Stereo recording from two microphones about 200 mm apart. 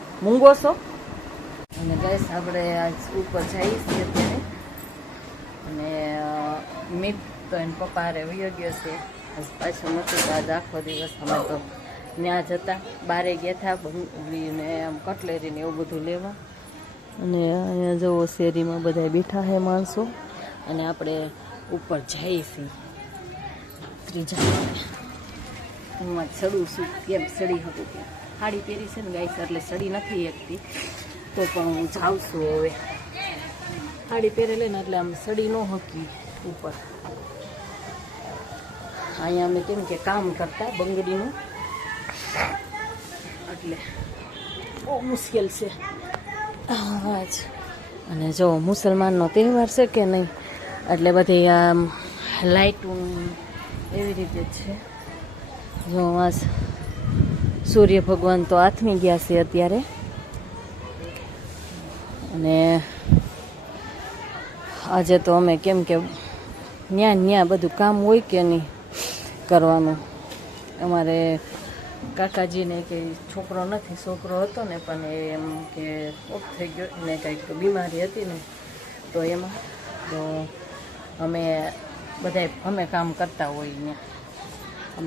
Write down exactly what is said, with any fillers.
મૂંગો છો અને ગાઈસ આપણે આજ ઉપર જઈએ છીએ અત્યારે અને મિત તો એને પપ્પા હારે વયો ગયો છે આજ પાછું નહોતું તો આજ આખો દિવસ અમે તો ત્યાં જતા બારે ગયા હતા બંગડીને આમ કટલેરીને એવું બધું લેવા અને અહીંયા જવો શેરીમાં બધા બેઠા છે માણસો અને આપણે ઉપર જઈએ છીએ ત્રીજા હું આજ ચડું છું કેમ ચડી શકું કેમ સાડી પહેરી છે ને ગાઈસ એટલે ચડી નથી શકતી તો પણ હું જાઉં છું હવે સાડી પહેરેલી ને એટલે આમ ચડી ન હકી ઉપર અહીંયા અમે કેમ કે કામ કરતા બંગડીનું એટલે બહુ મુશ્કેલ છે આજ અને જો મુસલમાનનો તહેવાર છે કે નહીં એટલે બધી આમ લાઇટું એવી રીતે છે જો આજ સૂર્ય ભગવાન તો આથમી ગયા છે અત્યારે અને આજે તો અમે કેમ કે ન્યા ન્યા બધું કામ હોય કે નહીં કરવાનું અમારે કાકાજીને કંઈ છોકરો નથી છોકરો હતો ને પણ એમ કે ઓફ થઈ ગયો એને કંઈક બીમારી હતી ને તો એમાં તો અમે બધા અમે કામ કરતા હોય ને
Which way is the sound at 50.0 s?
15° left (ahead or behind).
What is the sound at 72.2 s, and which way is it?
A woman's voice, 25° left (ahead or behind).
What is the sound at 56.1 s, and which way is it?
Speech, 5° left (ahead or behind).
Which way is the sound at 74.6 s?
10° left (ahead or behind).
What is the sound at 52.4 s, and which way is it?
A woman's voice, 45° left (ahead or behind).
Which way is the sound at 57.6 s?
5° right (ahead or behind).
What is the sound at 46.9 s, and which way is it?
Speech, 20° left (ahead or behind).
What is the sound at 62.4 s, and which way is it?
Speech, 20° right (ahead or behind).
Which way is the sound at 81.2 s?
10° left (ahead or behind).